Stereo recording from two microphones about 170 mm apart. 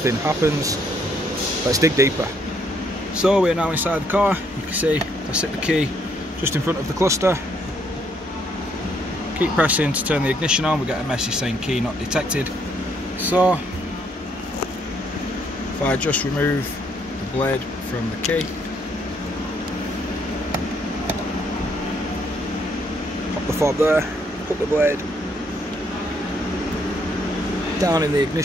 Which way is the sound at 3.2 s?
5° right (ahead or behind).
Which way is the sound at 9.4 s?
10° right (ahead or behind).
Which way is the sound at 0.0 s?
15° right (ahead or behind).